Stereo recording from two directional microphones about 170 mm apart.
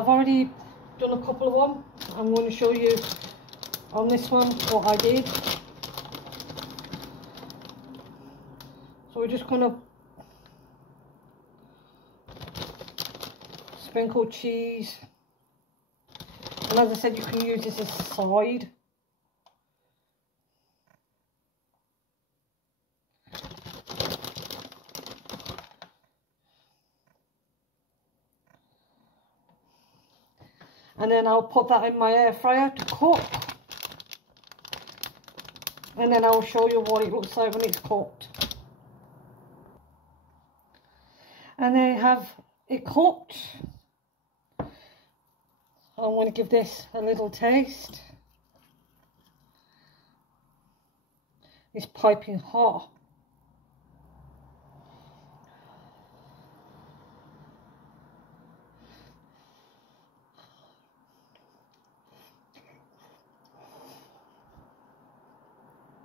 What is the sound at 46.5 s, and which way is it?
Speech, 80° right.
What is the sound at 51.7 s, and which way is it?
Speech, 80° right.